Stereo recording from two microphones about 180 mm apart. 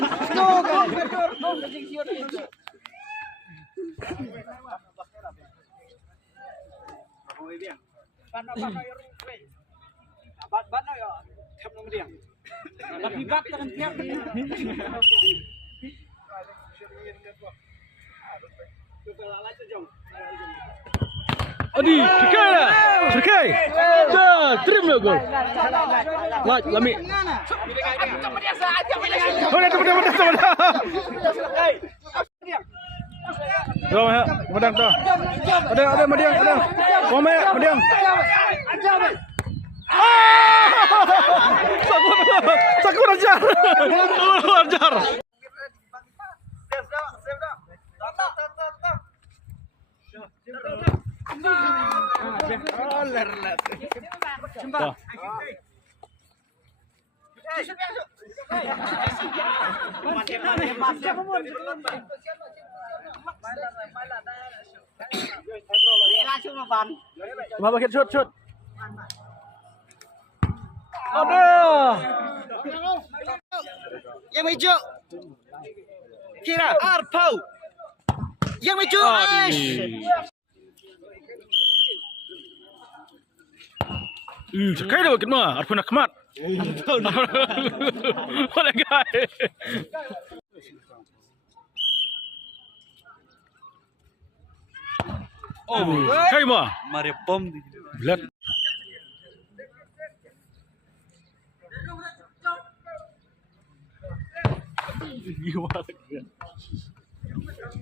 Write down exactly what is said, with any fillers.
Bat-bat na yo. Kap naman diyan. Nabibat ka ng tiyak. Adi, sekali, sekali, dah, terima gol. Mat, lami. Oh, itu benar benar benar. Dong ya, medang tu. Ada ada mediang, ada. Komen mediang. Sakura, sakura jar, sakura jar. Apa pakai shoot shoot? Ada. Yang hijau. Kira Arpau. Yang hijau. Hmm, sekali dah kita mah, Arpau nak kemat. Boleh gay. Oh, sekali mah. Mari pom. Belat. You are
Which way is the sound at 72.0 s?
70° left (ahead or behind).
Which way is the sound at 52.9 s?
65° left (ahead or behind).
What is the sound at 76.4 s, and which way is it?
Speech, 30° right (ahead or behind).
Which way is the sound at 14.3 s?
30° right (ahead or behind).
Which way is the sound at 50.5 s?
70° left (ahead or behind).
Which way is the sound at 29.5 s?
20° right (ahead or behind).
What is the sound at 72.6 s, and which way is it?
Speech, 45° left (ahead or behind).